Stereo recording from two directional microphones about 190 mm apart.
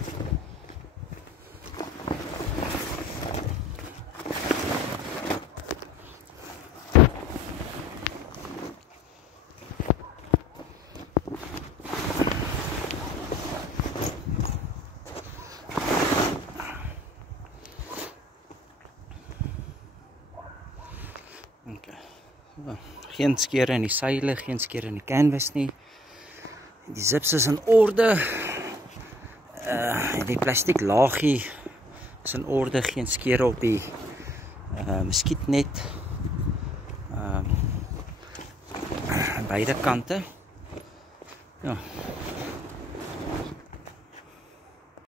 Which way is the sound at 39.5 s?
5° right (ahead or behind).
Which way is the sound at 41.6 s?
10° right (ahead or behind).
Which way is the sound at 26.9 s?
15° right (ahead or behind).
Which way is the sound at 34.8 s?
Centre (ahead or behind).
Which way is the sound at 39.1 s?
15° right (ahead or behind).